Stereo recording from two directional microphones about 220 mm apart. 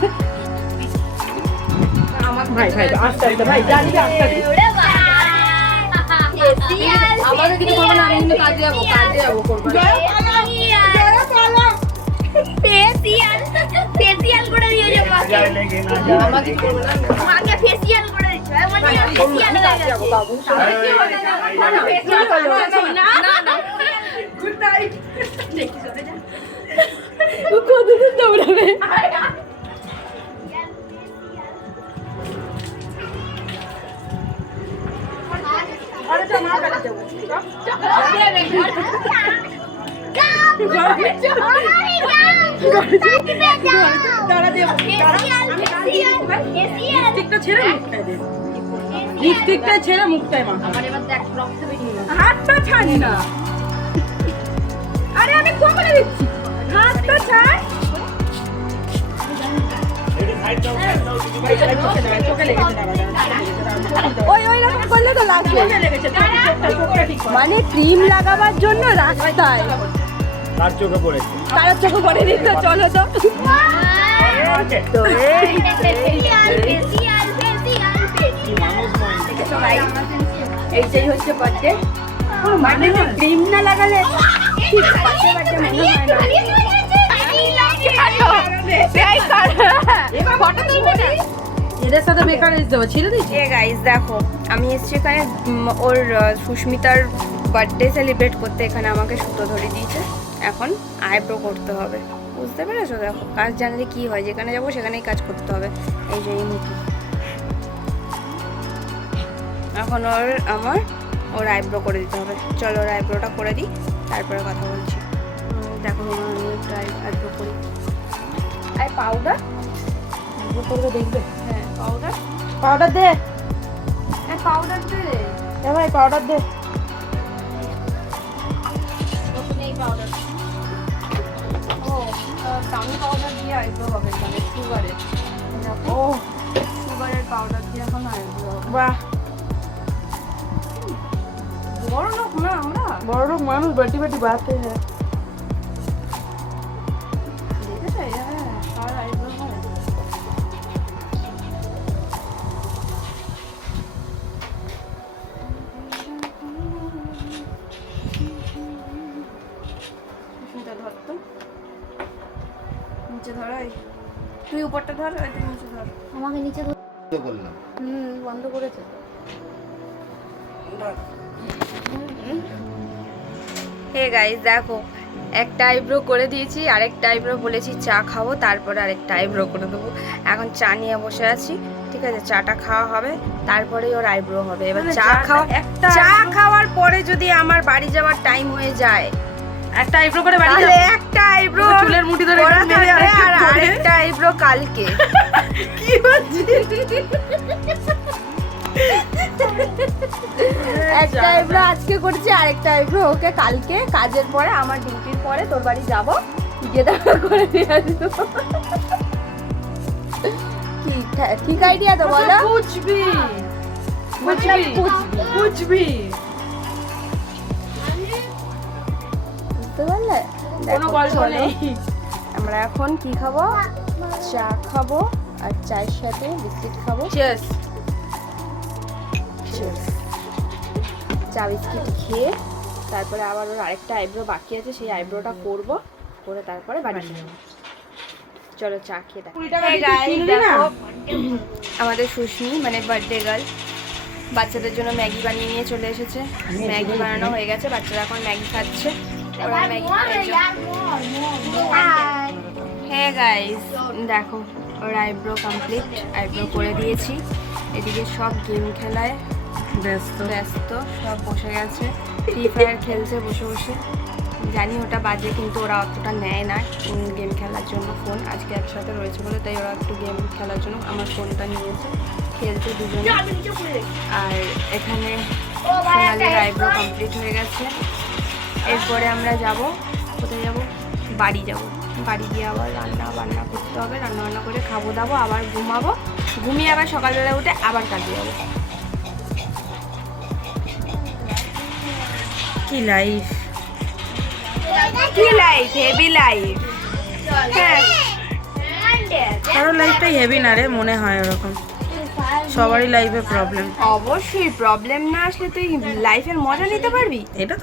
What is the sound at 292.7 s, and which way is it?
Speech, 10° right (ahead or behind).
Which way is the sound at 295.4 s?
5° left (ahead or behind).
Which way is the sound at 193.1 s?
15° right (ahead or behind).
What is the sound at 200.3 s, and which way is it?
Speech, 10° right (ahead or behind).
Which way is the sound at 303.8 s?
Centre (ahead or behind).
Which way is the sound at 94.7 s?
10° right (ahead or behind).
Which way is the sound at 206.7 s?
5° right (ahead or behind).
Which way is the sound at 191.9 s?
5° left (ahead or behind).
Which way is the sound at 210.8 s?
15° right (ahead or behind).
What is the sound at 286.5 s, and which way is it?
Speech, centre (ahead or behind).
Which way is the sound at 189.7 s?
Centre (ahead or behind).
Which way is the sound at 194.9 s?
5° left (ahead or behind).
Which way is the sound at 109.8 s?
Centre (ahead or behind).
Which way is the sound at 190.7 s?
15° right (ahead or behind).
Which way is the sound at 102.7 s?
Centre (ahead or behind).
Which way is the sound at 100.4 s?
Centre (ahead or behind).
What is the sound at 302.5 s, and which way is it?
Speech, 10° right (ahead or behind).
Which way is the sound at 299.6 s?
10° right (ahead or behind).